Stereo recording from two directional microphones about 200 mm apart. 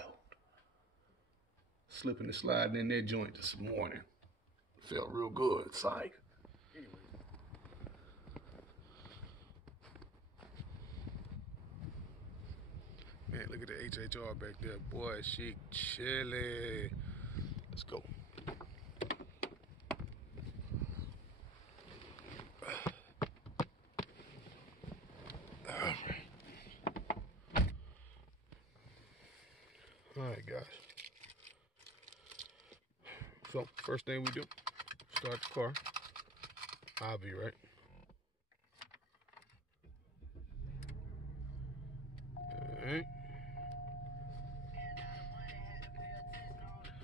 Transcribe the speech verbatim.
Slipping and sliding in that joint this morning. Felt real good, psych. Anyway. Man, look at the H H R back there. Boy, she chilly. Let's go. Alright, guys. So, first thing we do, start the car. I'll be right. Alright.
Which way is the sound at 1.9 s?
60° right (ahead or behind).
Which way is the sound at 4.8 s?
20° right (ahead or behind).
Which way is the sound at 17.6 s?
25° left (ahead or behind).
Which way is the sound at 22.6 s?
10° left (ahead or behind).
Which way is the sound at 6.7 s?
5° left (ahead or behind).